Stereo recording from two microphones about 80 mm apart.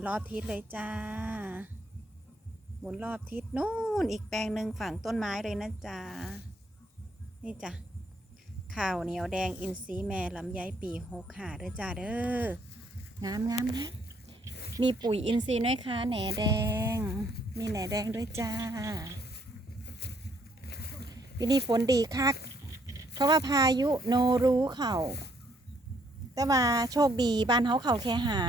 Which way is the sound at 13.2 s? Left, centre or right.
Right.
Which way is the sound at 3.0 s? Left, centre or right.
Right.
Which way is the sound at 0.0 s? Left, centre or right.
Centre.